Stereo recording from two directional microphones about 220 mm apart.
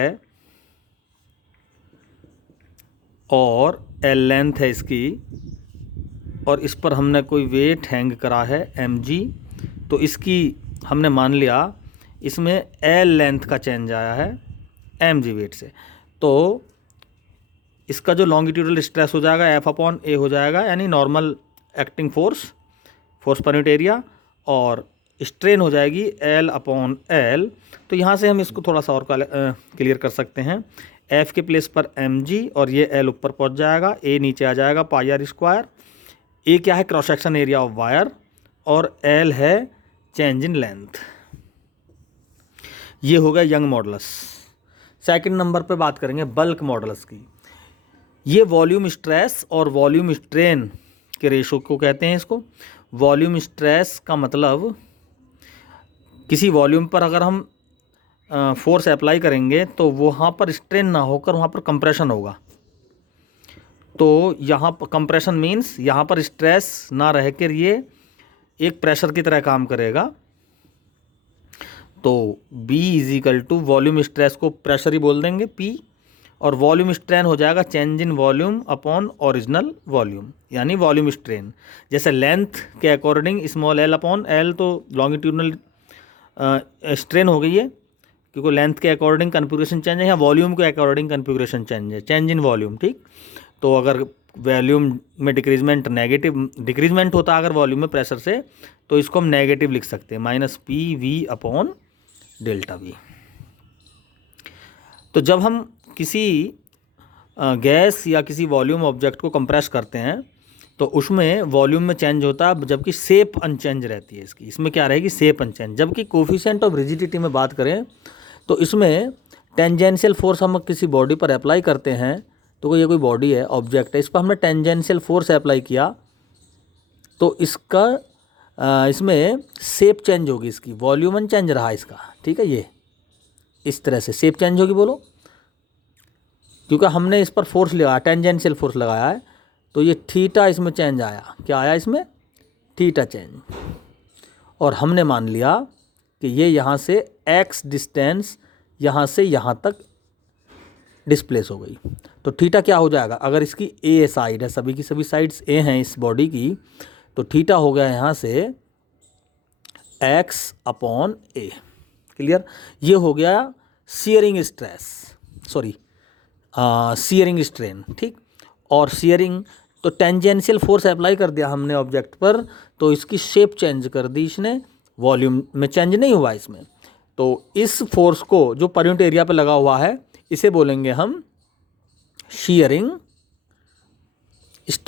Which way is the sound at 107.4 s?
35° left (ahead or behind).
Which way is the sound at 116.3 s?
20° left (ahead or behind).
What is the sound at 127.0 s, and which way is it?
Speech, 20° left (ahead or behind).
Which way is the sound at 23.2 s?
40° left (ahead or behind).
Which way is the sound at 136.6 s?
20° left (ahead or behind).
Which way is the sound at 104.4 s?
35° left (ahead or behind).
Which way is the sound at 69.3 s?
35° left (ahead or behind).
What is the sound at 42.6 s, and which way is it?
A man's voice, 35° left (ahead or behind).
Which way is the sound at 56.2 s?
40° left (ahead or behind).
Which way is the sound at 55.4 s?
35° left (ahead or behind).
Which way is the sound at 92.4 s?
35° left (ahead or behind).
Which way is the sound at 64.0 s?
45° left (ahead or behind).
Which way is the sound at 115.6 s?
35° left (ahead or behind).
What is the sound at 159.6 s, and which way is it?
Speech, 20° left (ahead or behind).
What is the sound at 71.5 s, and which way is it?
Speech, 40° left (ahead or behind).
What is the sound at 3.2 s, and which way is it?
A man's voice, 40° left (ahead or behind).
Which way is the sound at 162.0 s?
10° left (ahead or behind).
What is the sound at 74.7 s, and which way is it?
Speech, 25° left (ahead or behind).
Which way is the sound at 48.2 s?
35° left (ahead or behind).